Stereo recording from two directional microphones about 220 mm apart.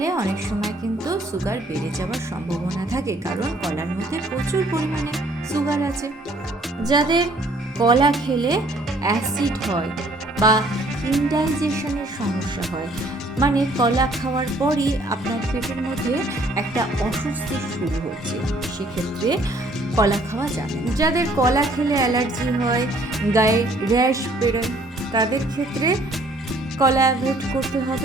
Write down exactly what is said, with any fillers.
অনেক সময় কিন্তু সুগার বেড়ে যাওয়ার সম্ভাবনা থাকে, কারণ কলার মধ্যে প্রচুর পরিমাণে সুগার আছে। যাদের কলা খেলে অ্যাসিড হয় বা ইনডাইজেশনের সমস্যা হয়, মানে কলা খাওয়ার পরই আপনার পেটের মধ্যে একটা অস্বস্তি শুরু হচ্ছে, সেক্ষেত্রে কলা খাওয়া যাবে না। যাদের কলা খেলে অ্যালার্জি হয়, গায়ে র্যাশ বেরোয়, তাদের ক্ষেত্রে কলা অ্যাভয়েড করতে হবে।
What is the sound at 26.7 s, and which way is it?
Music, 15° right (ahead or behind).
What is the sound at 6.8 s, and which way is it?
Speech, 20° right (ahead or behind).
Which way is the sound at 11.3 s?
15° right (ahead or behind).